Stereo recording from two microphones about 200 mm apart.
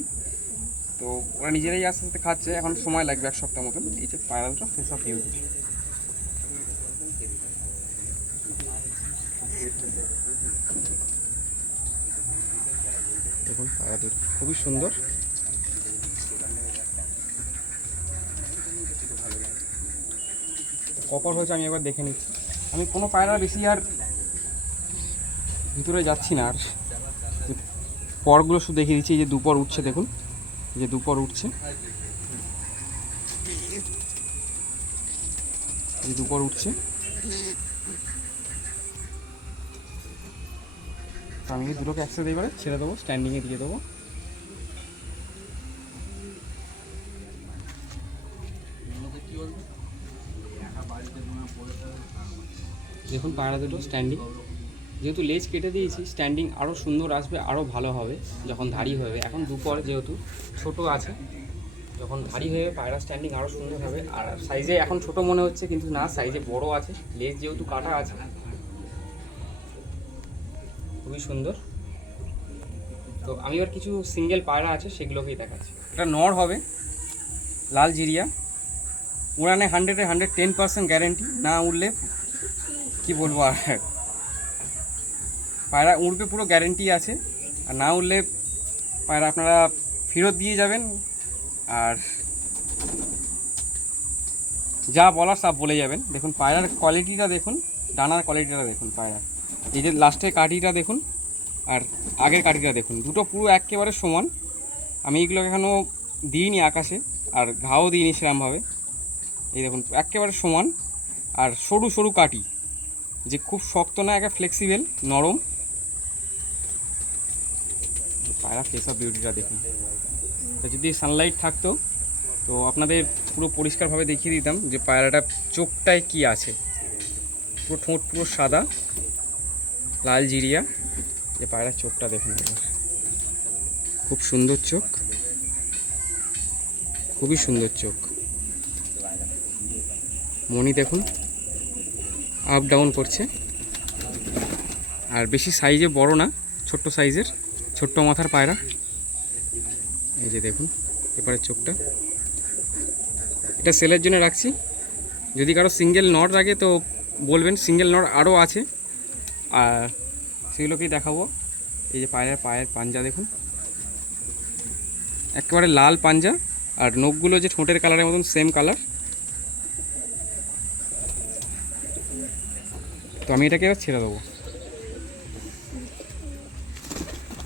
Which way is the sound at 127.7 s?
55° left (ahead or behind).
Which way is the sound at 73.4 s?
30° right (ahead or behind).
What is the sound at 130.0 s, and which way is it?
Cricket, 55° left (ahead or behind).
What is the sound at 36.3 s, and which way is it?
Speech, 30° left (ahead or behind).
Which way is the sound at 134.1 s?
55° left (ahead or behind).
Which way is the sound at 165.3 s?
60° left (ahead or behind).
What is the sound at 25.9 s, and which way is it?
Speech, 25° left (ahead or behind).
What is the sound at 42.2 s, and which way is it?
Speech, 40° left (ahead or behind).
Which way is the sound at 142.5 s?
45° left (ahead or behind).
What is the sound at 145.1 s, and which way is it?
Speech, 60° left (ahead or behind).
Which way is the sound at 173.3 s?
50° left (ahead or behind).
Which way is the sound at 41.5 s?
25° left (ahead or behind).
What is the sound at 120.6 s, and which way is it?
Cricket, 45° left (ahead or behind).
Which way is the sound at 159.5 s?
60° left (ahead or behind).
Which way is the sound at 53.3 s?
30° right (ahead or behind).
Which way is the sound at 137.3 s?
45° left (ahead or behind).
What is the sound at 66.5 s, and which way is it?
Speech, 25° right (ahead or behind).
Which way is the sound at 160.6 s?
55° left (ahead or behind).